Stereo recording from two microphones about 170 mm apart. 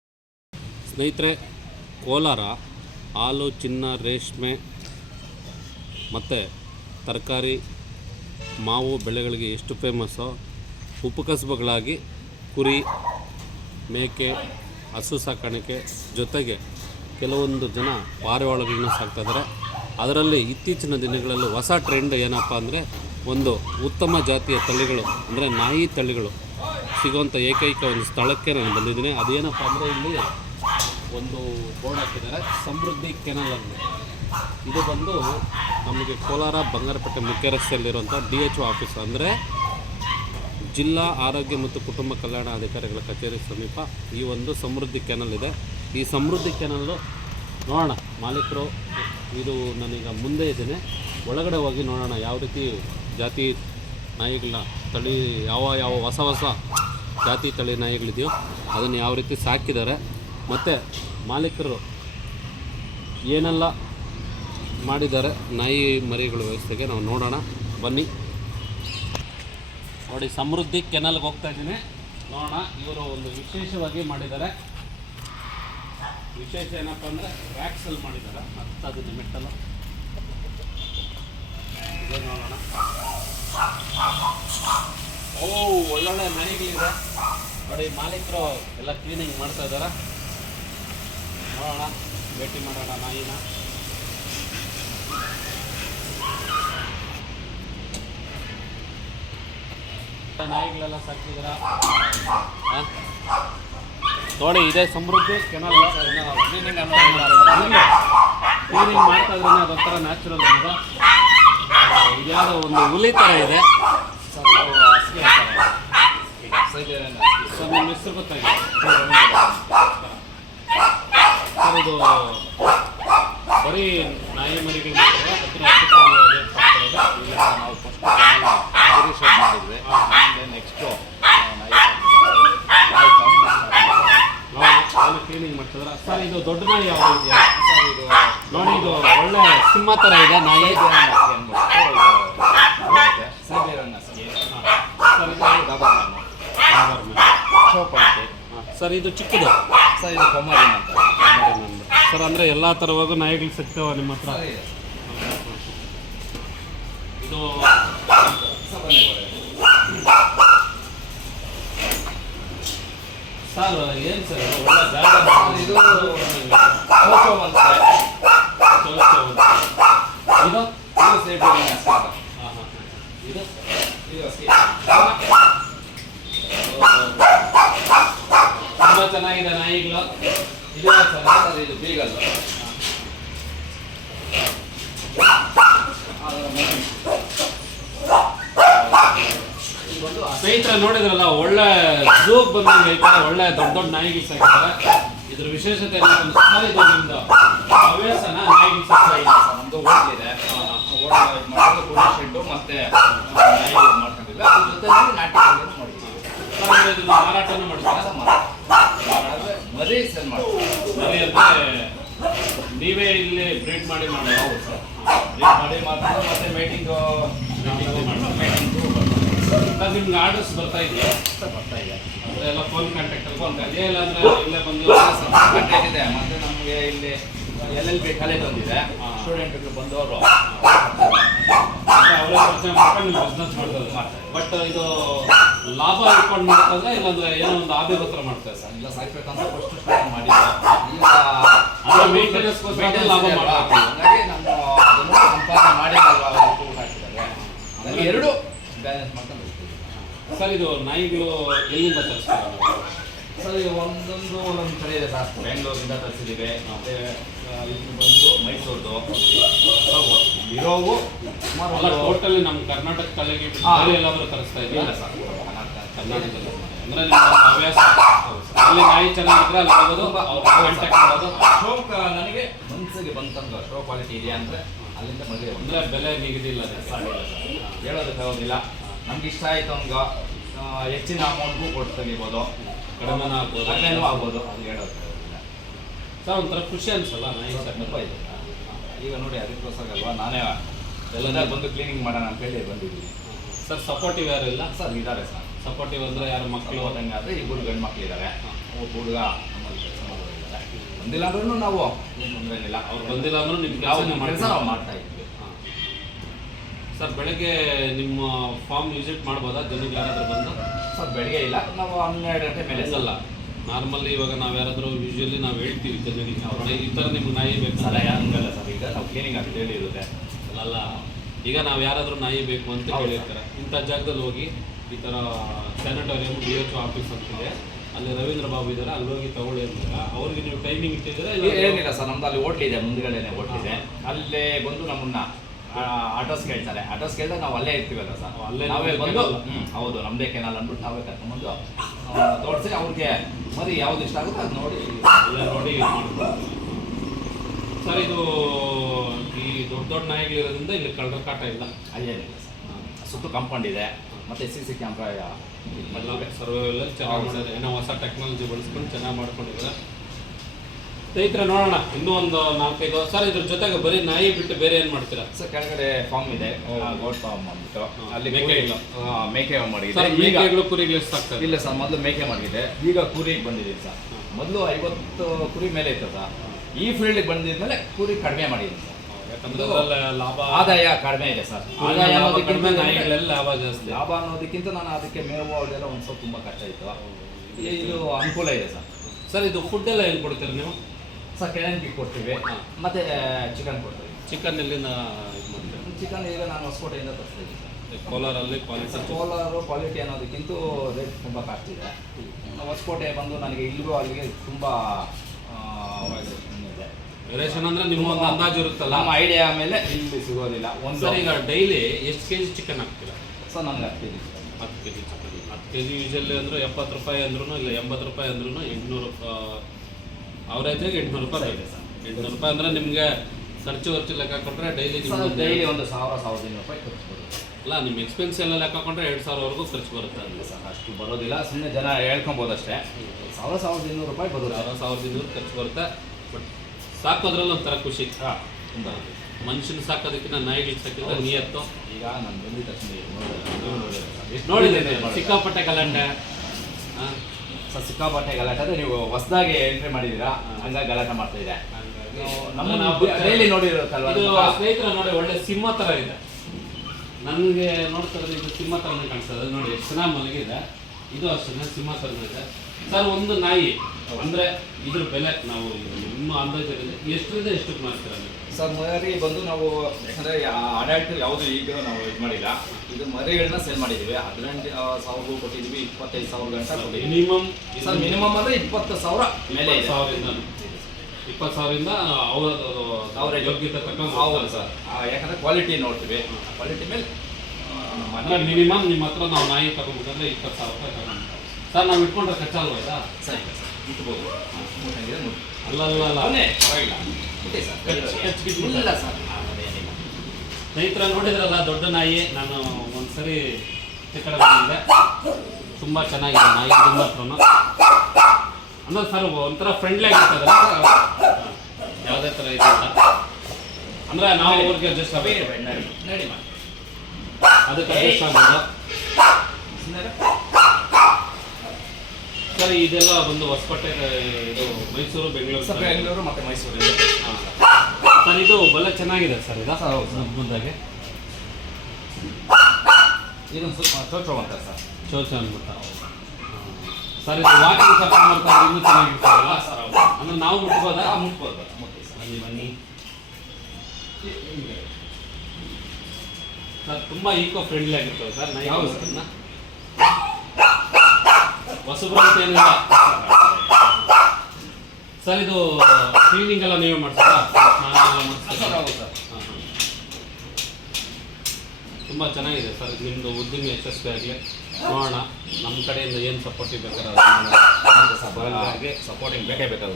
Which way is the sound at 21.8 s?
35° right (ahead or behind).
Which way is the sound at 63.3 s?
25° right (ahead or behind).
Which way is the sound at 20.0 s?
20° right (ahead or behind).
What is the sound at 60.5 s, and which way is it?
Speech, 20° right (ahead or behind).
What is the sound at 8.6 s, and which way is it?
Speech, 30° right (ahead or behind).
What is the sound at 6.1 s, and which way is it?
Speech, 45° right (ahead or behind).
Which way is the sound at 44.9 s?
40° right (ahead or behind).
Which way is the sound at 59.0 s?
50° right (ahead or behind).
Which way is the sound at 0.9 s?
35° right (ahead or behind).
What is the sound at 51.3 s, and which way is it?
Speech, 25° right (ahead or behind).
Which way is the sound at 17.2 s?
15° right (ahead or behind).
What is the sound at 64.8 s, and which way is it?
Speech, 25° right (ahead or behind).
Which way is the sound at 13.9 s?
20° right (ahead or behind).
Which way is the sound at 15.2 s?
35° right (ahead or behind).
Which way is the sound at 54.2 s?
15° right (ahead or behind).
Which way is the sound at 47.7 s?
25° right (ahead or behind).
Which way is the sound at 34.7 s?
30° right (ahead or behind).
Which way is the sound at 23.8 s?
45° right (ahead or behind).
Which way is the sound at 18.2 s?
40° right (ahead or behind).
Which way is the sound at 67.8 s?
15° right (ahead or behind).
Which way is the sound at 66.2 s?
45° right (ahead or behind).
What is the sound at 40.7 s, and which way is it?
Speech, 45° right (ahead or behind).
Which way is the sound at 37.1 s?
40° right (ahead or behind).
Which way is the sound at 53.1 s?
45° right (ahead or behind).